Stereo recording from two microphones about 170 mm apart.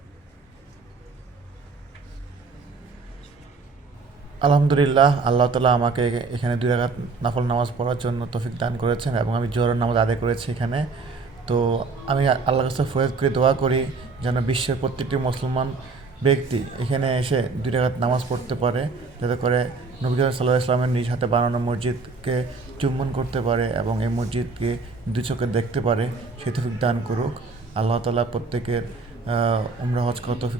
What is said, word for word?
আলহামদুলিল্লাহ, আল্লাহ তাআলা আমাকে এখানে দুই রাকাত নফল নামাজ পড়ার জন্য তৌফিক দান করেছেন এবং আমি জোহরের নামাজ আদায় করেছি এখানে। তো আমি আল্লাহর কাছে ফরিয়াদ করে দোয়া করি যেন বিশ্বের প্রত্যেকটি মুসলমান ব্যক্তি এখানে এসে দুই রাকাত নামাজ পড়তে পারে, যাতে করে নবী করিম সাল্লাল্লাহু আলাইহি ওয়াসাল্লামের নিজ হাতে বানানো মসজিদকে চুম্বন করতে পারে এবং এই মসজিদকে দুই চোখে দেখতে পারে। সেই তৌফিক দান করুক আল্লাহ তাআলা। প্রত্যেকের উমরা হজ করার তৌফিক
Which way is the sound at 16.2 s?
30° right (ahead or behind).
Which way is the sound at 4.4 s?
30° right (ahead or behind).